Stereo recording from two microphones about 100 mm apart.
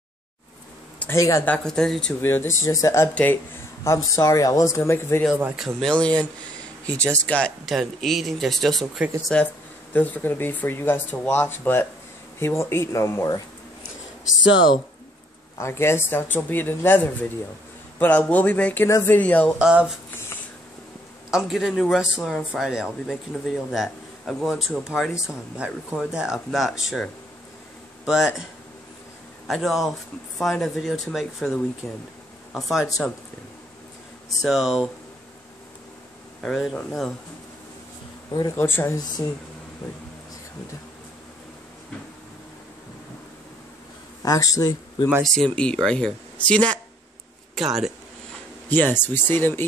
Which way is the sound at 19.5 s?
10° right (ahead or behind).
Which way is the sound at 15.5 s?
25° left (ahead or behind).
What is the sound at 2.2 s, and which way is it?
Speech, 25° left (ahead or behind).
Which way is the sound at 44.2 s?
35° left (ahead or behind).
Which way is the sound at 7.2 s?
15° left (ahead or behind).